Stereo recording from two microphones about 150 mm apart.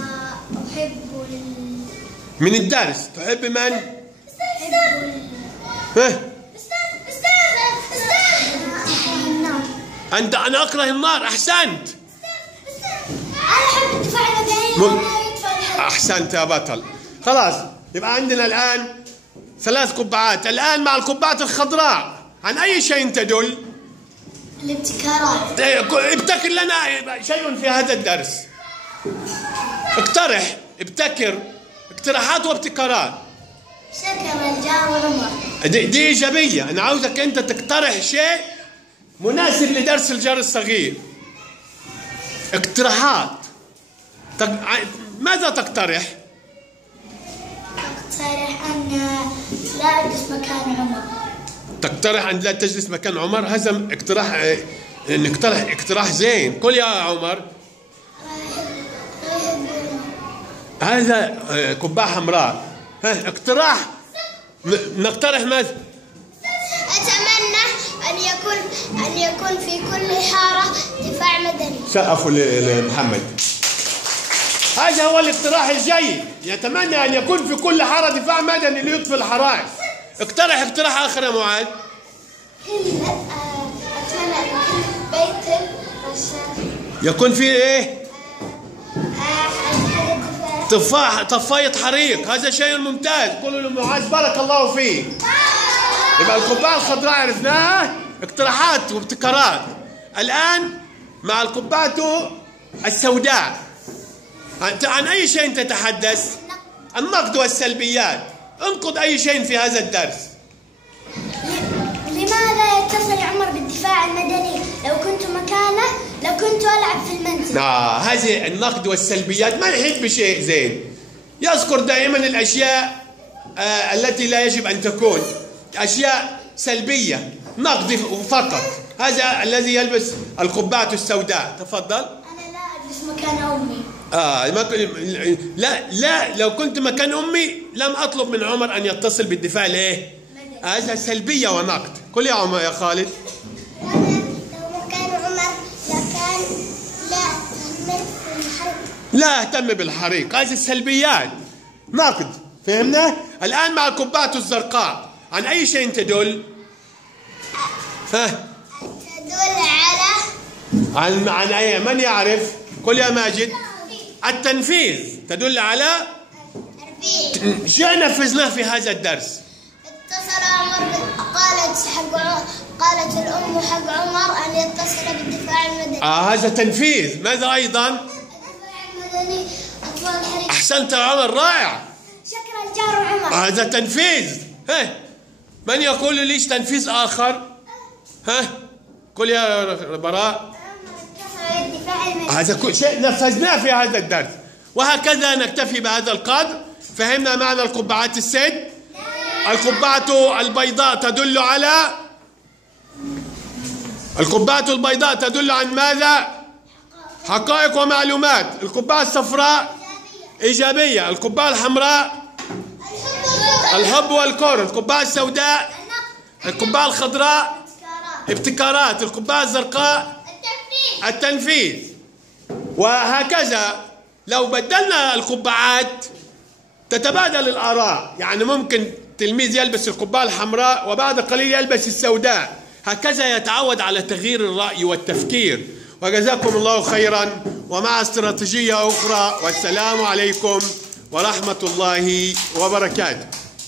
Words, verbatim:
أحب من الدرس. تحب من؟ أحب أنت أنا أكره النار. أحسنت. أنا أحب الدفاع المدني. أحسنت يا بطل. خلاص يبقى عندنا الآن ثلاث قبعات. الآن مع القبعات الخضراء عن أي شيء تدل؟ الابتكارات. ابتكر لنا شيء في هذا الدرس. اقترح. ابتكر. اقتراحات وابتكارات. شكر الجار والعمر. دي, دي إيجابية. أنا عاوزك أنت تقترح شيء مناسب لدرس الجار الصغير. اقتراحات. تق... ماذا تقترح؟ أقترح أن لا أجلس مكان عمر. تقترح أن لا تجلس مكان عمر. هذا اقتراح نقترح اقتراح زين. قل يا عمر. هذا قبعة حمراء. ها اقتراح نقترح ماذا؟ أتمنى أن يكون أن يكون في كل حارة دفاع مدني. سقفوا لمحمد. هذا هو الاقتراح الجيد. يتمنى أن يكون في كل حارة دفاع مدني ليطفئ الحرائق. اقترح اقتراح آخر يا معاذ. أتمنى أن يكون بيت الرشاش يكون فيه إيه؟ طفاح طفاية حريق. هذا شيء ممتاز. قولوا لمعاذ بارك الله فيه. يبقى القبعة الخضراء عرفناها. اقتراحات وابتكارات. الآن مع القبعة السوداء عن أي شيء تتحدث؟ النقد والسلبيات. انقد أي شيء في هذا الدرس. لماذا يتصل عمر بالدفاع المدني؟ لو كنت مكانه لو كنت ألعب في المنزل. آه هذه النقد والسلبيات. ما يحب بشيء زين. يذكر دائما الأشياء آه التي لا يجب أن تكون. أشياء سلبية. نقد فقط. هذا الذي يلبس القبعة السوداء. تفضل. أنا لا أجلس مكان أمي. آه لا لا لو كنت مكان أمي لم أطلب من عمر أن يتصل بالدفاع ليه؟ هذا سلبية ونقد. قل يا عمر يا خالد. أنا لو مكان عمر لكان لا أهتم بالحريق. لا أهتم بالحريق. هذه السلبيات. نقد. فهمنا؟ الآن مع القبعة الزرقاء عن أي شيء تدل؟ ها؟ تدل على عن عن أي من يعرف؟ قل يا ماجد. التنفيذ. تدل على شو نفذناه في هذا الدرس؟ اتصل عمر قالت حق قالت الأم حق عمر أن يتصل بالدفاع المدني. آه هذا تنفيذ. ماذا أيضا؟ الدفاع المدني أطفال حريق. أحسنت يا عمر رائع. شكر الجار عمر. آه هذا تنفيذ. ها من يقول ليش تنفيذ آخر؟ ها قل يا براء. هذا كل شيء نفذناه في هذا الدرس. وهكذا نكتفي بهذا القدر. فهمنا معنى القبعات الست. القبعة البيضاء تدل على القبعة البيضاء تدل عن ماذا؟ حقائق ومعلومات. القبعة الصفراء إيجابية. القبعة الحمراء الحب والكره. القبعة السوداء القبعة الخضراء ابتكارات. القبعة الزرقاء التنفيذ. وهكذا لو بدلنا القبعات تتبادل الآراء. يعني ممكن تلميذ يلبس القبعة الحمراء وبعد قليل يلبس السوداء. هكذا يتعود على تغيير الرأي والتفكير. وجزاكم الله خيرا ومع استراتيجية أخرى. والسلام عليكم ورحمة الله وبركاته.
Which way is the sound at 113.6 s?
5° left (ahead or behind).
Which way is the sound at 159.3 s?
Centre (ahead or behind).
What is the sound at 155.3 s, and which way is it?
A man's voice, 5° right (ahead or behind).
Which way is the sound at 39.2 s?
10° left (ahead or behind).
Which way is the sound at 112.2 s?
Centre (ahead or behind).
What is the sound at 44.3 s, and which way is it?
A man's voice, 5° left (ahead or behind).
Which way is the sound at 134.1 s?
5° right (ahead or behind).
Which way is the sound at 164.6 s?
15° right (ahead or behind).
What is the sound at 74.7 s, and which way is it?
A man's voice, 10° left (ahead or behind).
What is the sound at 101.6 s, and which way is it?
Speech, 20° left (ahead or behind).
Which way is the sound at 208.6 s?
15° left (ahead or behind).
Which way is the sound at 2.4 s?
5° left (ahead or behind).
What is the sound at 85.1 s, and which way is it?
Music, 5° right (ahead or behind).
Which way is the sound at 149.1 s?
5° left (ahead or behind).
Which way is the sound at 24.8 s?
Centre (ahead or behind).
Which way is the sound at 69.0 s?
Centre (ahead or behind).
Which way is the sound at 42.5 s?
Centre (ahead or behind).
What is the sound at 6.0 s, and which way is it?
A man's voice, 5° left (ahead or behind).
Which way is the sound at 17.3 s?
15° left (ahead or behind).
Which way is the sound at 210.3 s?
15° right (ahead or behind).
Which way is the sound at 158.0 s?
5° right (ahead or behind).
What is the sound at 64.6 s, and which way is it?
A man's voice, 5° right (ahead or behind).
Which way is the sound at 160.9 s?
10° left (ahead or behind).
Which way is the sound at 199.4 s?
Centre (ahead or behind).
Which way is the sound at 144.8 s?
5° left (ahead or behind).